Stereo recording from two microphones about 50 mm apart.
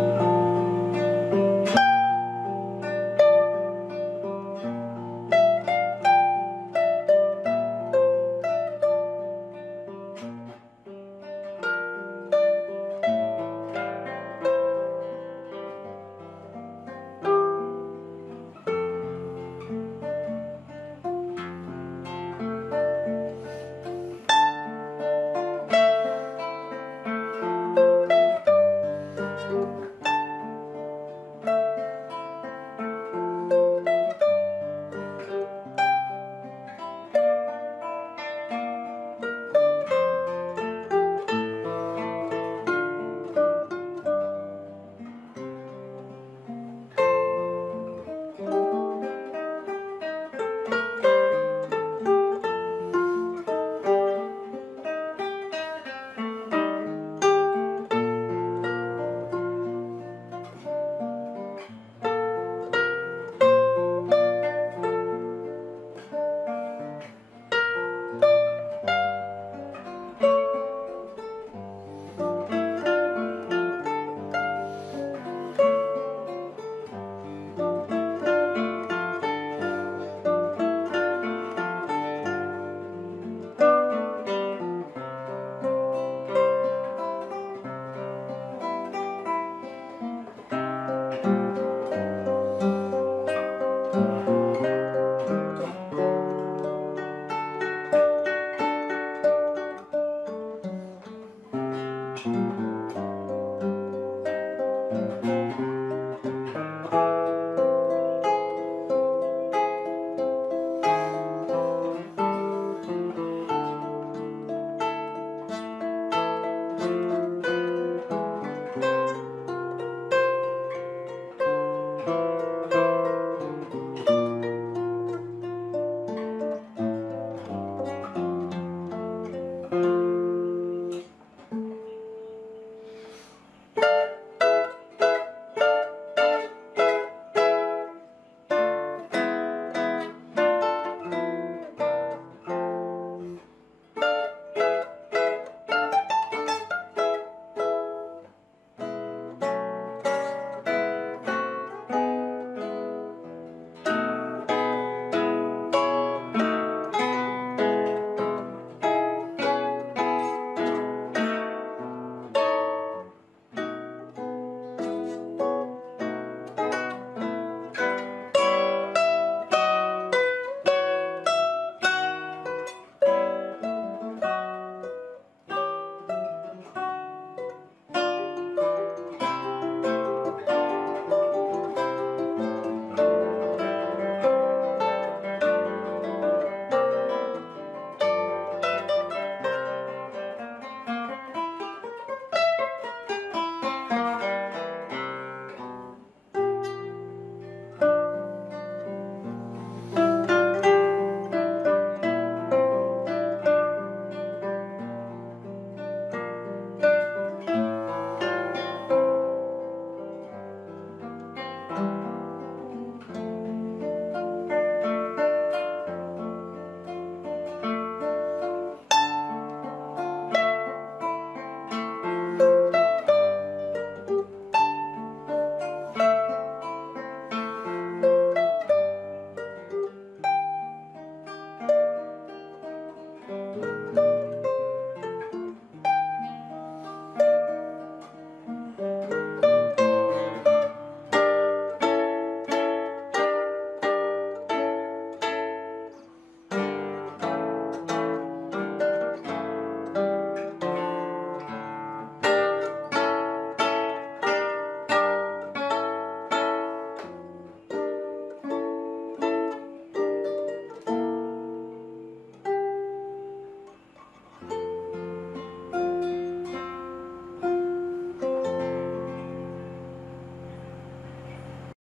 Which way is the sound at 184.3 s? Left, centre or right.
Centre.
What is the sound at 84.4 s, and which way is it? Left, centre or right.
Music, right.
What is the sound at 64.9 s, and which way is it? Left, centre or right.
Music, centre.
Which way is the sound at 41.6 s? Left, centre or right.
Right.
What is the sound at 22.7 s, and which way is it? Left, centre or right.
Music, right.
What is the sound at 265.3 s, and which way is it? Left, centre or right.
Music, right.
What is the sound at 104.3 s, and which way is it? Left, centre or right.
Music, centre.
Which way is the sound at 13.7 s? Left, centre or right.
Centre.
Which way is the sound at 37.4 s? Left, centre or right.
Right.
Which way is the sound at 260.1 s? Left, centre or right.
Centre.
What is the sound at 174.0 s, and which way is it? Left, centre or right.
Music, right.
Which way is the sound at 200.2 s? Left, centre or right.
Centre.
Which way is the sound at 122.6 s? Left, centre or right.
Centre.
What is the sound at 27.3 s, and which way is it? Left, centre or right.
Music, right.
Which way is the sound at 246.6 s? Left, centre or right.
Centre.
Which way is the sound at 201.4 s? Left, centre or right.
Centre.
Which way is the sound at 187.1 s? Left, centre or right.
Right.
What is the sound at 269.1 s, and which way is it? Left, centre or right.
Music, centre.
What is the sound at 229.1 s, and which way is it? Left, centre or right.
Harp, centre.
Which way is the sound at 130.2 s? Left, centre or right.
Centre.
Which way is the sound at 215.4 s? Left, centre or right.
Centre.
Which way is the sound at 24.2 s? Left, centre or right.
Centre.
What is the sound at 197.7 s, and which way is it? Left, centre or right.
Music, centre.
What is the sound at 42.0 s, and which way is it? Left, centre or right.
Music, centre.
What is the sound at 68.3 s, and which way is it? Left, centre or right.
Music, centre.